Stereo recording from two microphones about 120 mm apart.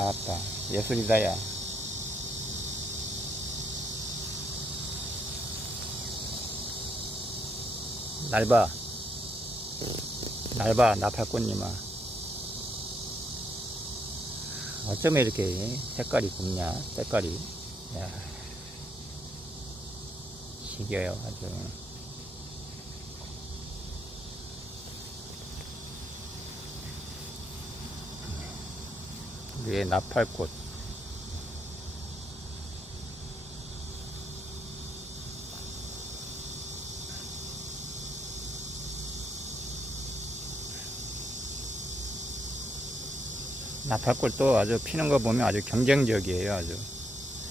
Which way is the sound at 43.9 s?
5° right (ahead or behind).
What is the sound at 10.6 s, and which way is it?
Speech, 5° right (ahead or behind).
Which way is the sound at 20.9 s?
5° right (ahead or behind).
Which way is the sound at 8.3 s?
10° right (ahead or behind).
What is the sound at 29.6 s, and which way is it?
Speech, centre (ahead or behind).